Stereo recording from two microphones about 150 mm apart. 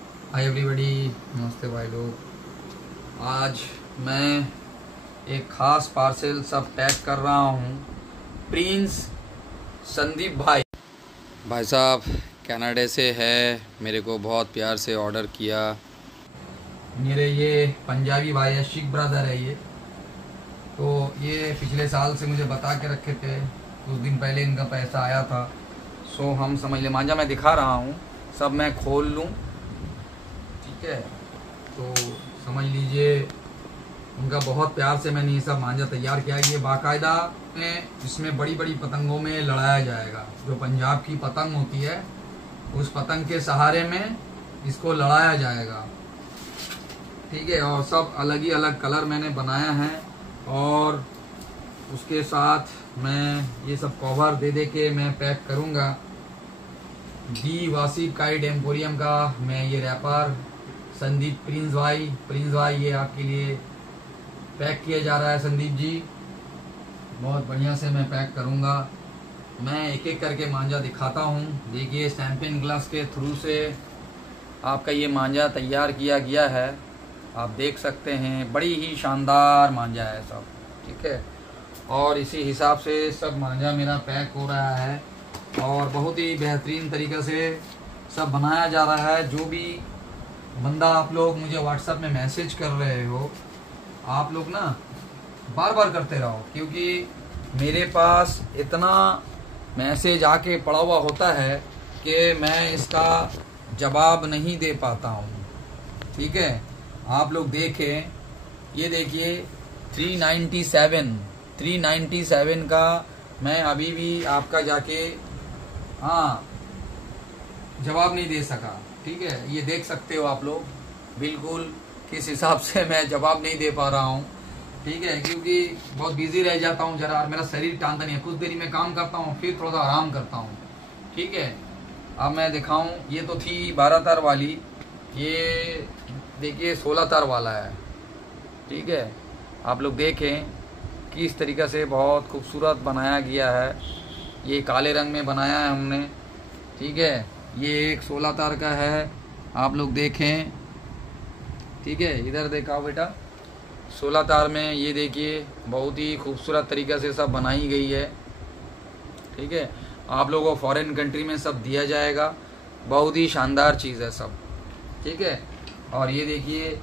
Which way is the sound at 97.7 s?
15° right (ahead or behind).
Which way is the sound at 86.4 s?
Centre (ahead or behind).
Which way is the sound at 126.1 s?
Centre (ahead or behind).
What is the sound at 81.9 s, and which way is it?
Speech, 5° right (ahead or behind).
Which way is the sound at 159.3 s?
Centre (ahead or behind).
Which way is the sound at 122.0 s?
5° left (ahead or behind).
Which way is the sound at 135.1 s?
Centre (ahead or behind).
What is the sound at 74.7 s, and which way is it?
A man's voice, 5° left (ahead or behind).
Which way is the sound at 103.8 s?
35° right (ahead or behind).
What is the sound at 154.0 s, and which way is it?
Speech, 5° left (ahead or behind).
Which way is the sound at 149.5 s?
Centre (ahead or behind).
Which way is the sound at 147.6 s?
10° left (ahead or behind).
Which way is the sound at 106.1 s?
25° right (ahead or behind).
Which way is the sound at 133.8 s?
20° right (ahead or behind).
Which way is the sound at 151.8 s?
5° left (ahead or behind).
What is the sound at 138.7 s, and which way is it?
Speech, 10° right (ahead or behind).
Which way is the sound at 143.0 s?
10° right (ahead or behind).